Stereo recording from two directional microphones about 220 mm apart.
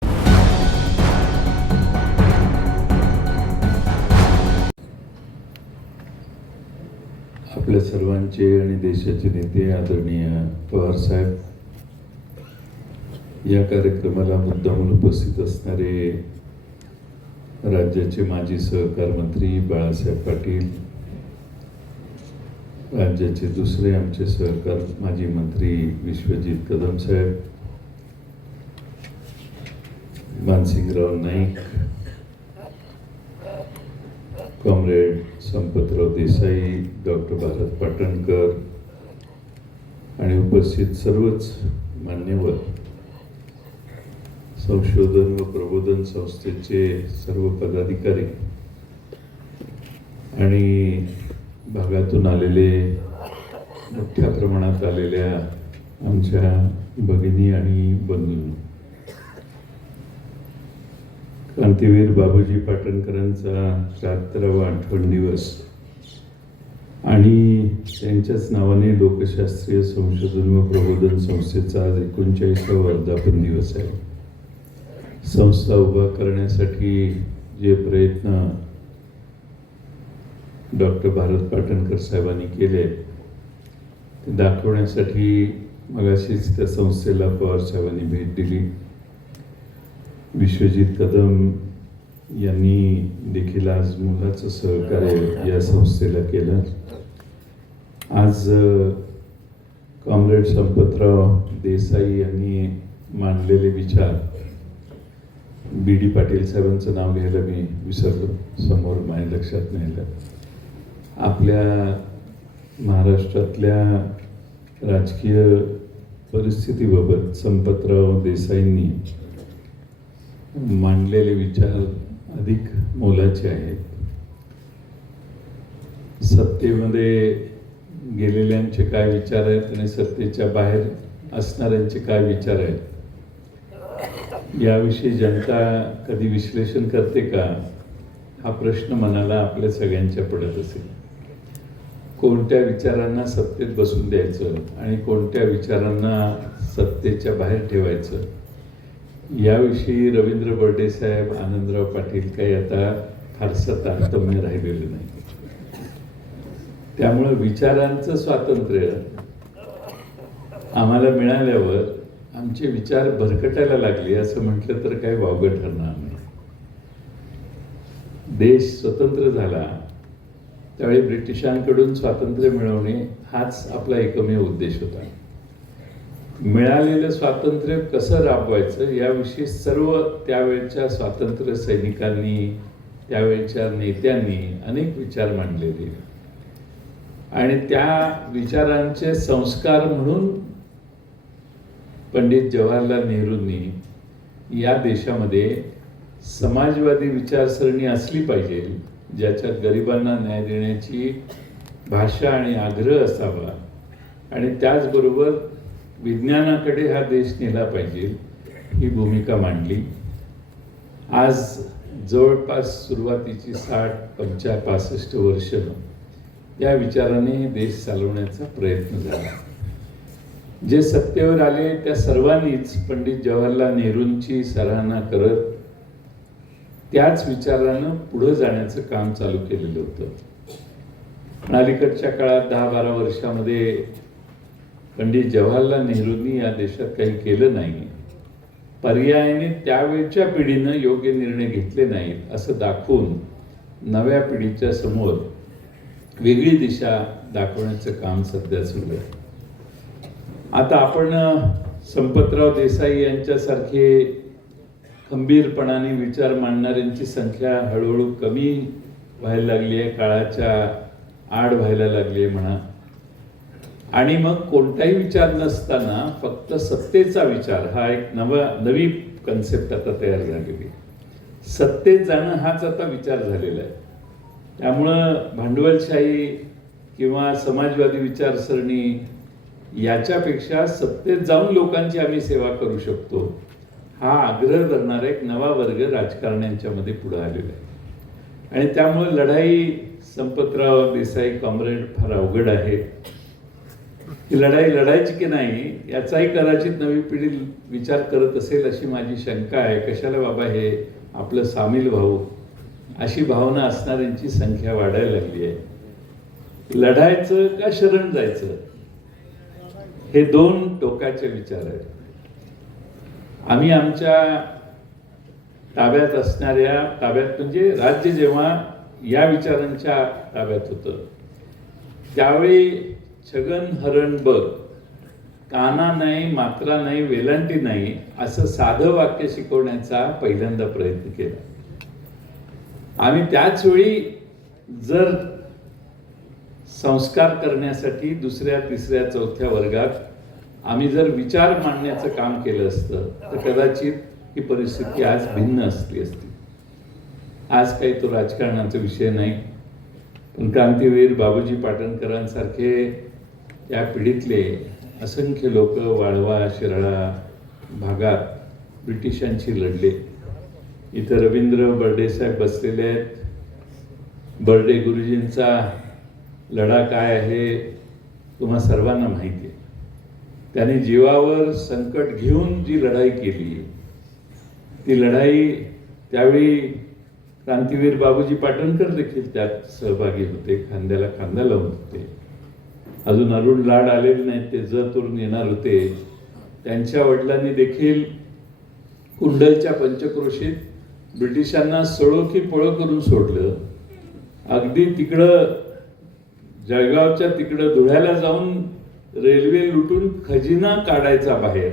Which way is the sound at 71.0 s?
50° right (ahead or behind).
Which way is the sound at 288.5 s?
50° right (ahead or behind).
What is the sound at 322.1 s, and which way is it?
Speech, 45° right (ahead or behind).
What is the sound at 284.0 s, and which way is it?
Speech, 45° right (ahead or behind).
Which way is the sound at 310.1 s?
45° right (ahead or behind).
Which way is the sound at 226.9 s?
45° right (ahead or behind).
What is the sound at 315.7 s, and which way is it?
Speech, 45° right (ahead or behind).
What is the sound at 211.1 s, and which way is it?
Speech, 45° right (ahead or behind).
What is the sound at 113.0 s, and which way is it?
A man's voice, 45° right (ahead or behind).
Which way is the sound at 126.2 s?
45° right (ahead or behind).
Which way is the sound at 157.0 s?
45° right (ahead or behind).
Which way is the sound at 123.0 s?
45° right (ahead or behind).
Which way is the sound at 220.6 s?
45° right (ahead or behind).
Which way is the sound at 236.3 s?
45° right (ahead or behind).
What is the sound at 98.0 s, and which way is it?
A man's voice, 45° right (ahead or behind).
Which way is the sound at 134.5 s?
45° right (ahead or behind).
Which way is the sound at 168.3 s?
45° right (ahead or behind).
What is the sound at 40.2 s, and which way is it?
A man's voice, 45° right (ahead or behind).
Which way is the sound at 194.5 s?
45° right (ahead or behind).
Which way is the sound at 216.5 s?
45° right (ahead or behind).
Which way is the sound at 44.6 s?
45° right (ahead or behind).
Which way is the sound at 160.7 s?
45° right (ahead or behind).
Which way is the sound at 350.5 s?
45° right (ahead or behind).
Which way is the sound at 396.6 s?
45° right (ahead or behind).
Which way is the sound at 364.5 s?
45° right (ahead or behind).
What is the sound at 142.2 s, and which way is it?
Speech, 45° right (ahead or behind).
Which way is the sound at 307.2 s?
45° right (ahead or behind).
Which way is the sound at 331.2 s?
50° right (ahead or behind).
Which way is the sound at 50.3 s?
45° right (ahead or behind).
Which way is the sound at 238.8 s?
45° right (ahead or behind).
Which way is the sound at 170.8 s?
45° right (ahead or behind).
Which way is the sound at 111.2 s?
45° right (ahead or behind).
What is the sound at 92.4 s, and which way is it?
Speech, 50° right (ahead or behind).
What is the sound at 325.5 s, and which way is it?
Speech, 45° right (ahead or behind).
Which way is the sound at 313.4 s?
50° right (ahead or behind).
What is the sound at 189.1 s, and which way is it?
Speech, 45° right (ahead or behind).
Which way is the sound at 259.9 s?
50° right (ahead or behind).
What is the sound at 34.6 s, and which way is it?
A man's voice, 45° right (ahead or behind).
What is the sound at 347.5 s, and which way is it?
Speech, 45° right (ahead or behind).